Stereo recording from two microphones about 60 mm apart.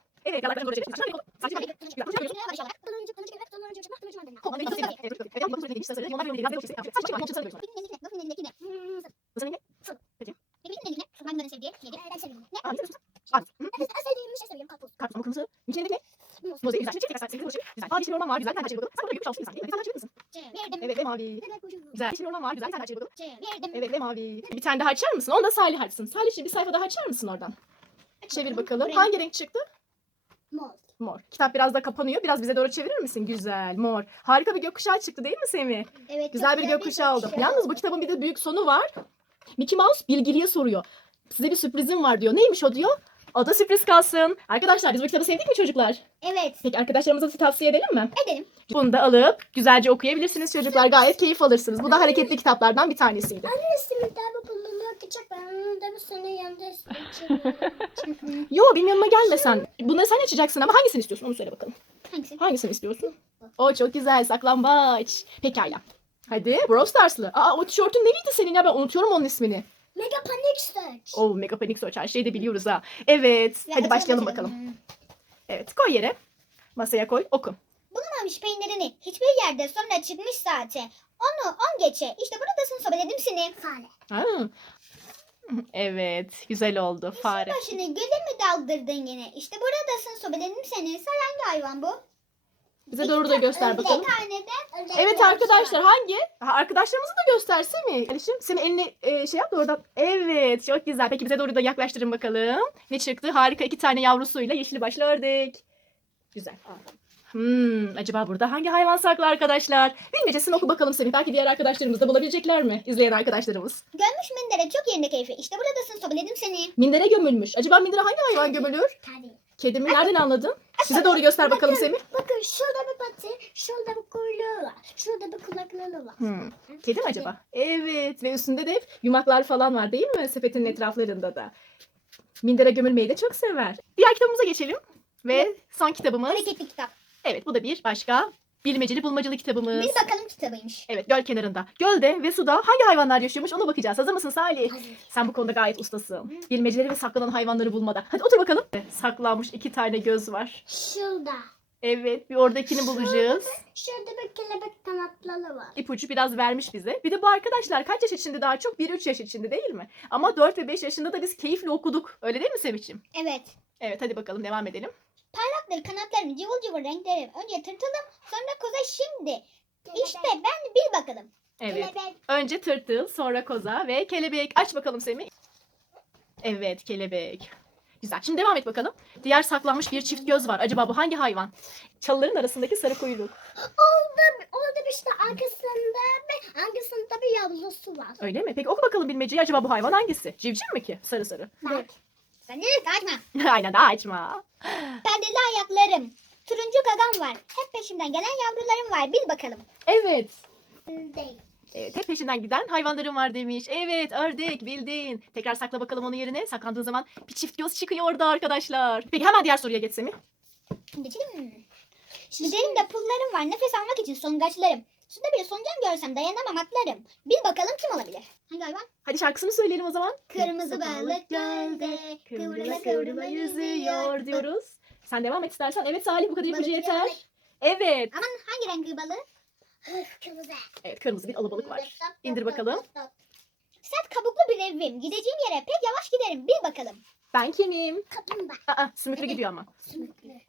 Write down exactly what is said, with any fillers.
Evet, yalan konuşacağız. Sadece ben turuncu turuncu gibi turuncu çıkmak turuncu mandalina. O mandalina nasıl? Evet, evet. Yani konuşacağız işte söyle. Yollar yolları yazıyor işte. Saçma konuşacağız söylüyoruz. Benim elindeki ne? Bakın elindeki ne? Bu senin ne? Su. Peki. Benim elindeki ne? Hangilerini sevdiği? Yedi. Ben seviyorum. Ne? Aa, güzel. Aa. Ben sevdiğim şey seviyorum karpuz. Karpuz ama kırmızı. İçindeki ne? Muz. Muz değil. Güzel. Çiçek sevgili hoşum. Güzel. Aa, yeşil orman var. Güzel. Sen her şeyi buldun. Sen burada yürüyüş alışveriş insan değil mi? Sen çevirir misin? Çevirdim. Evet ve mavi. Güzel. Yeşil orman var. Güzel. Sen her şeyi buldun. Çevirdim. Evet ve mavi. Bir tane daha açar mısın? Onu da Salih açsın. Salih bir sayfa daha açar mısın oradan? Çevir bakalım. Hangi renk çıktı? Mor. Mor. Kitap biraz da kapanıyor. Biraz bize doğru çevirir misin? Güzel. Mor. Harika bir gökkuşağı çıktı değil mi Semih? Evet. Güzel bir gökkuşağı oldu. Yalnız bu kitabın bir de büyük sonu var. Mickey Mouse Bilgili'ye soruyor. Size bir sürprizim var diyor. Neymiş o diyor? O da sürpriz kalsın. Arkadaşlar biz bu kitabı sevdik mi çocuklar? Evet. Peki arkadaşlarımıza tavsiye edelim mi? Edelim. Bunu da alıp güzelce okuyabilirsiniz çocuklar. Gayet keyif alırsınız. Bu da hareketli kitaplardan bir tanesiydi. Anne Simit'ten bu bulunma okuyacak. Ben onu da bu sene yanında istiyorum. Yo benim yanıma gelme sen. Bunları sen açacaksın ama hangisini istiyorsun? Onu söyle bakalım. Hangisi? Hangisini istiyorsun? O çok güzel. Saklambaç. Pekala. Hadi Brawl Stars'lı. Aa o tişörtün neydi senin ya? Ben unutuyorum onun ismini. Mega Panic Search. Oo Mega Panic Search. Her şeyi de biliyoruz ha. Evet. Ya, hadi başlayalım bakalım. Evet koy yere. Masaya koy. Oku. Bulamamış peynirini hiçbir yerde sonra çıkmış saate. Onu on geçe. İşte buradasın sobeledim seni. Fare. Ha. Evet. Güzel oldu. Fare. İşin başını göle mi daldırdın yine? İşte buradasın sobeledim seni. Sen hangi hayvan bu? Bize doğru da göster bakalım. Evet arkadaşlar hangi? Ha, arkadaşlarımızı da göstersin mi? Alişim senin elini e, şey yap da oradan. Evet çok güzel. Peki bize doğru da yaklaştırın bakalım. Ne çıktı? Harika iki tane yavrusuyla yeşil başlı ördek. Güzel. Hmm, acaba burada hangi hayvan saklı arkadaşlar? Bilmecesini oku bakalım Semih. Belki diğer arkadaşlarımız da bulabilecekler mi? İzleyen arkadaşlarımız. Gömmüş mindere çok yerinde keyfi. İşte buradasın sobeledim seni. Mindere gömülmüş. Acaba mindere hangi hayvan gömülür? Kedi. Kedi mi? Nereden anladın? Bize doğru göster bakalım Semih. Bakın şurada bir patı, şurada bir kuyruğu var. Şurada bir kulakları var. Hmm. Kedi mi acaba? Evet ve üstünde de yumaklar falan var değil mi? Sepetin etraflarında da. Mindere gömülmeyi de çok sever. Diğer kitabımıza geçelim. Ve son kitabımız. Hareketli kitap. Evet bu da bir başka bilmeceli bulmacalı kitabımız. Bir bakalım kitabıymış. Evet göl kenarında. Gölde ve suda hangi hayvanlar yaşıyormuş ona bakacağız. Hazır mısın Salih? Hazır. Sen bu konuda gayet ustasın. Hı. Bilmeceleri ve saklanan hayvanları bulmada. Hadi otur bakalım. Saklanmış iki tane göz var. Şurada. Evet bir oradakini bulacağız. Şurada bir kelebek kanatları var. İpucu biraz vermiş bize. Bir de bu arkadaşlar kaç yaş içinde daha çok? bir üç yaş içinde değil mi? Ama dört ve beş yaşında da biz keyifle okuduk. Öyle değil mi Semih'ciğim? Evet. Evet hadi bakalım devam edelim. Parlaktır kanatların cıvıl cıvıl renkleri. Önce tırtılım sonra koza şimdi. Kelebek. İşte ben bir bakalım. Evet. Kelebek. Önce tırtıl sonra koza ve kelebek. Aç bakalım Semih. Evet kelebek. Güzel. Şimdi devam et bakalım. Diğer saklanmış bir çift göz var. Acaba bu hangi hayvan? Çalıların arasındaki sarı kuyruk. Orada, orada işte arkasında ve arkasında bir yavrusu var. Öyle mi? Peki oku bakalım bilmeceyi. Acaba bu hayvan hangisi? Civciv mi ki? Sarı sarı. Bak. Sen de açma. Aynen daha açma. Perdeli ayaklarım. Turuncu gagam var. Hep peşimden gelen yavrularım var. Bil bakalım. Evet. Değil. Evet, hep peşinden giden hayvanlarım var demiş. Evet, ördek bildin. Tekrar sakla bakalım onun yerine. Saklandığın zaman bir çift göz çıkıyor orada arkadaşlar. Peki hemen diğer soruya geçsem mi? Geçelim mi? Şimdi benim de pullarım var. Nefes almak için songaçlarım. Şurada bir solucan görsem dayanamam atlarım. Bil bakalım kim olabilir? Hangi hayvan? Hadi şarkısını söyleyelim o zaman. Kırmızı balık gölde kıvrıla kıvrıla yüzüyor diyoruz. Sen devam et istersen. Evet Salih bu kadar ipucu yeter. Balık. Evet. Aman hangi renkli balığı? Kırmızı. Evet kırmızı bir alabalık var. İndir bakalım. Sert kabuklu bir evim. Gideceğim yere pek yavaş giderim. Bil bakalım. Ben kimim? Kaplumbağa. Aa, sümüklü gidiyor ama. Sümüklü.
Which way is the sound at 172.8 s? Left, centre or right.
Right.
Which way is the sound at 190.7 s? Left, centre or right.
Left.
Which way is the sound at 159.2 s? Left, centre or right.
Left.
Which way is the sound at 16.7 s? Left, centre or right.
Left.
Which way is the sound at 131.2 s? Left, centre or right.
Left.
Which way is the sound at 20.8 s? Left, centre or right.
Left.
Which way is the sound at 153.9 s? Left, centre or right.
Left.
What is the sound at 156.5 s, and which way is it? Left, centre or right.
Speech, left.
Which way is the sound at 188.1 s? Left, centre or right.
Left.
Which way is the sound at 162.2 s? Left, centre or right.
Centre.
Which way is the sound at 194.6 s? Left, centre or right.
Centre.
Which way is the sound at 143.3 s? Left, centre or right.
Left.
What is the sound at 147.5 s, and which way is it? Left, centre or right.
Speech, left.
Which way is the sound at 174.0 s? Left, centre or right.
Centre.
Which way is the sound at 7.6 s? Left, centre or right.
Centre.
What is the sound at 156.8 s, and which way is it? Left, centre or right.
A child's voice, left.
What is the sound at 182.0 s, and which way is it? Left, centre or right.
Speech, left.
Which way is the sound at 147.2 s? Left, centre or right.
Left.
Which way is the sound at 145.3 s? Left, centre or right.
Left.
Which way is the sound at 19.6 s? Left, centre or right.
Left.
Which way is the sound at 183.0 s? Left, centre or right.
Left.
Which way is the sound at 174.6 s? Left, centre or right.
Left.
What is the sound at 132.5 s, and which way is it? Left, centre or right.
Speech, left.